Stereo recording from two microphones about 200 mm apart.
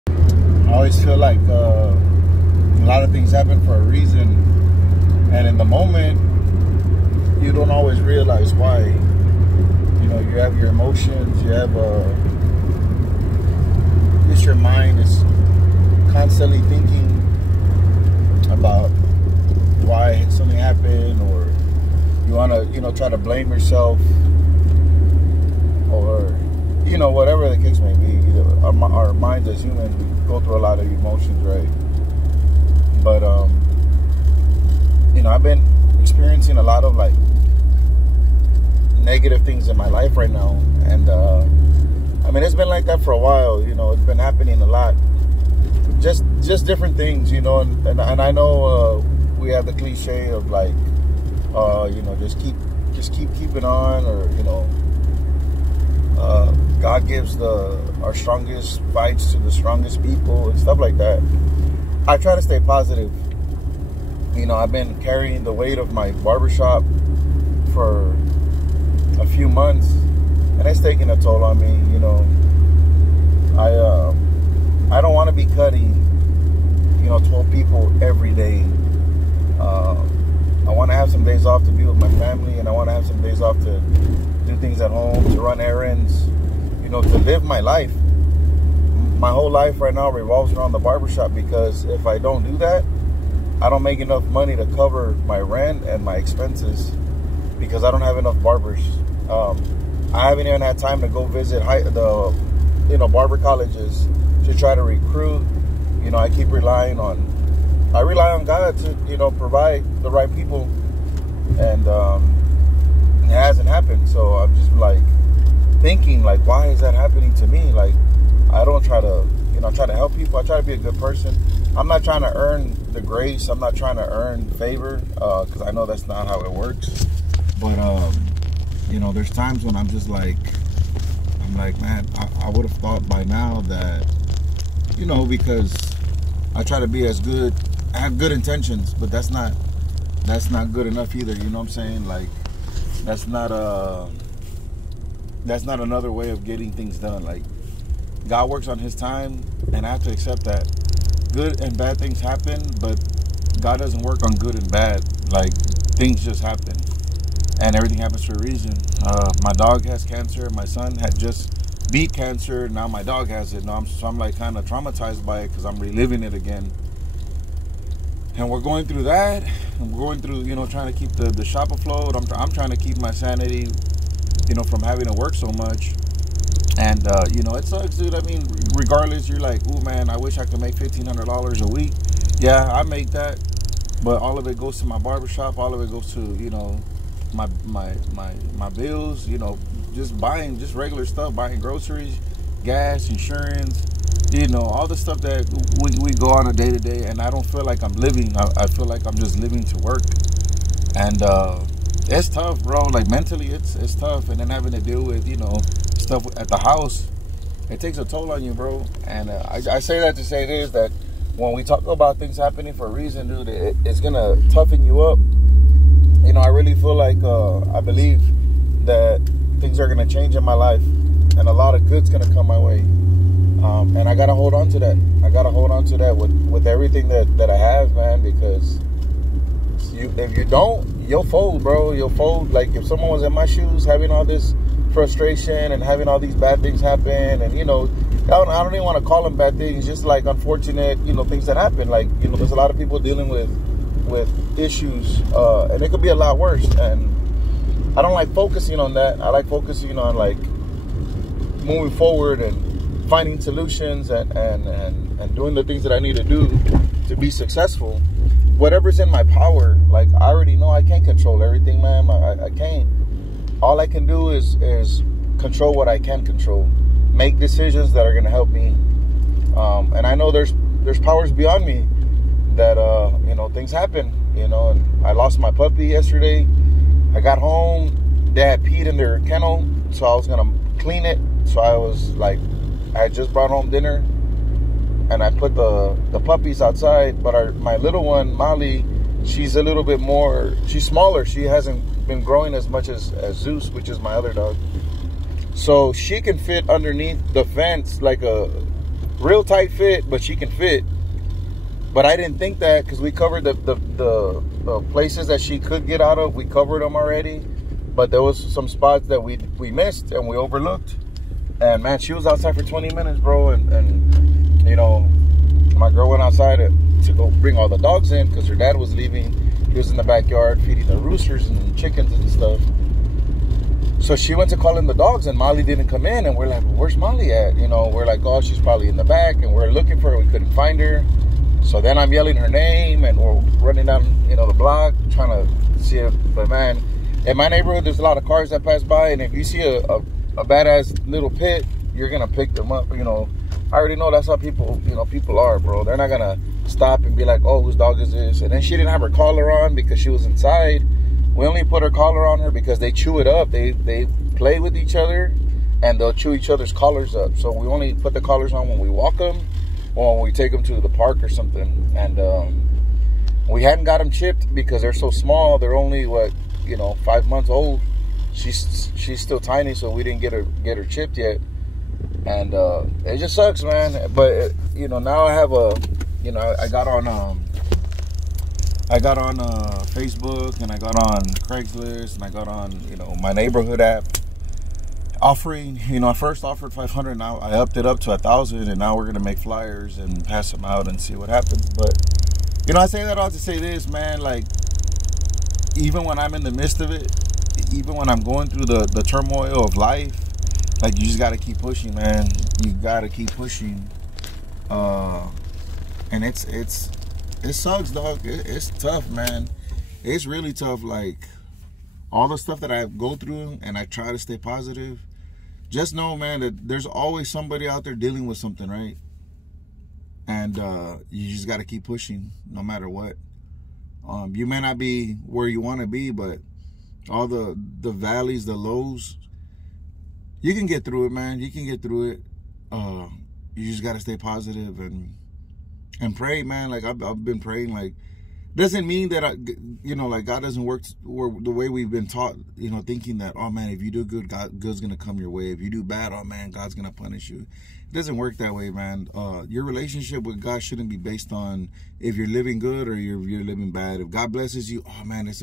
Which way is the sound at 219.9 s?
25° right (ahead or behind).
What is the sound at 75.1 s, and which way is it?
Vehicle, 15° right (ahead or behind).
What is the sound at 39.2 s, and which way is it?
Speech, 20° right (ahead or behind).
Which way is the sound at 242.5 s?
25° right (ahead or behind).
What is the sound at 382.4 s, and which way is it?
Speech, 25° right (ahead or behind).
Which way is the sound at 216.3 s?
20° right (ahead or behind).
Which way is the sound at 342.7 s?
10° right (ahead or behind).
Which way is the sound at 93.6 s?
15° right (ahead or behind).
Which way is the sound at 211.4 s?
15° right (ahead or behind).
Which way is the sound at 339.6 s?
20° right (ahead or behind).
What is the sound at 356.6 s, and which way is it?
Speech, 25° right (ahead or behind).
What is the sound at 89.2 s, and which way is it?
Speech, 10° right (ahead or behind).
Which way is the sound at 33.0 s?
15° right (ahead or behind).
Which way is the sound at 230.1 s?
20° right (ahead or behind).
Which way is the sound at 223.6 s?
20° right (ahead or behind).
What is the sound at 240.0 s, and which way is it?
Speech, 20° right (ahead or behind).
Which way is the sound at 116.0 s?
15° right (ahead or behind).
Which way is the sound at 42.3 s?
20° right (ahead or behind).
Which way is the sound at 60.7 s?
15° right (ahead or behind).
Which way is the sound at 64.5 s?
15° right (ahead or behind).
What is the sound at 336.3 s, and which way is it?
Speech, 15° right (ahead or behind).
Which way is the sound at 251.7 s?
25° right (ahead or behind).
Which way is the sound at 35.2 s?
15° right (ahead or behind).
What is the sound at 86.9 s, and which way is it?
Vehicle, 15° right (ahead or behind).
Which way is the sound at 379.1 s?
10° right (ahead or behind).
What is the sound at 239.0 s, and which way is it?
Speech, 25° right (ahead or behind).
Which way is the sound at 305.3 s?
20° right (ahead or behind).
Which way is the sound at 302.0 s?
15° right (ahead or behind).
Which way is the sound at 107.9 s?
15° right (ahead or behind).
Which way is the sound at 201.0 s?
10° right (ahead or behind).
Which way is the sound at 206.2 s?
30° right (ahead or behind).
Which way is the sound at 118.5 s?
15° right (ahead or behind).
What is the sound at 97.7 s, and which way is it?
Speech, 15° right (ahead or behind).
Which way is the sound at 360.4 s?
15° right (ahead or behind).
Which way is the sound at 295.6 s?
15° right (ahead or behind).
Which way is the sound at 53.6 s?
15° right (ahead or behind).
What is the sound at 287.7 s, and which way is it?
Speech, 15° right (ahead or behind).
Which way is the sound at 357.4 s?
5° right (ahead or behind).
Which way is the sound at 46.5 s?
25° right (ahead or behind).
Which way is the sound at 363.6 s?
15° right (ahead or behind).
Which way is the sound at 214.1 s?
15° right (ahead or behind).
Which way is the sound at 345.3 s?
20° right (ahead or behind).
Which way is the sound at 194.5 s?
30° right (ahead or behind).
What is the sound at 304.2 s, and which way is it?
Speech, centre (ahead or behind).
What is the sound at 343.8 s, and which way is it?
Speech, 25° right (ahead or behind).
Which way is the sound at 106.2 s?
15° right (ahead or behind).